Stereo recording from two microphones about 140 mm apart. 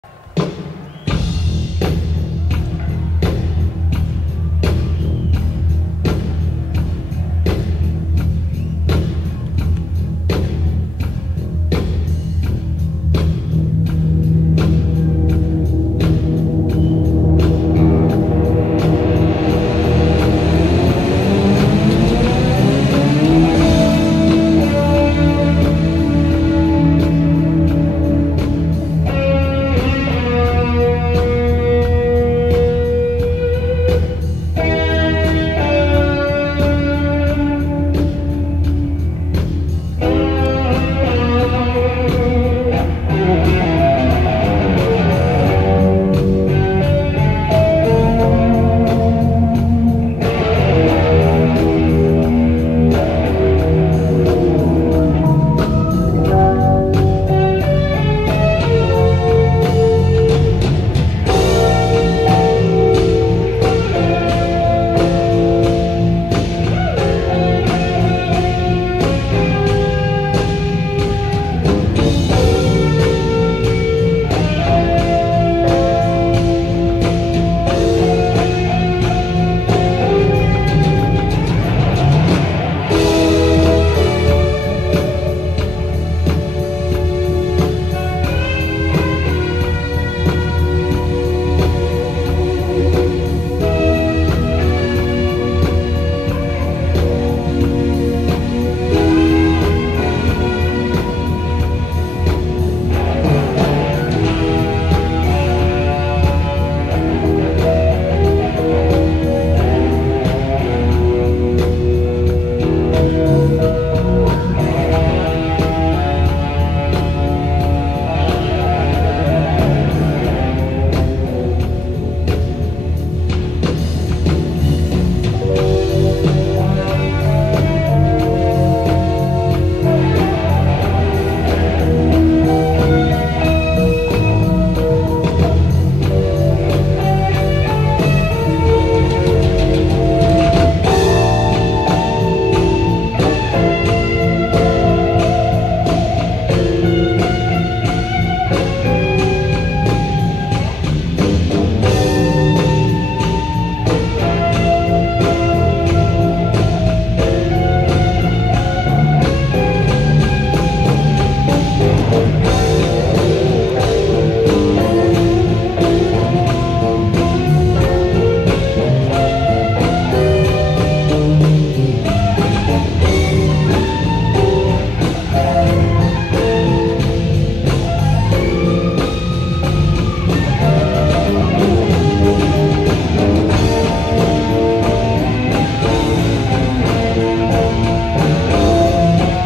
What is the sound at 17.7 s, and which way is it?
Music, 55° right (ahead or behind).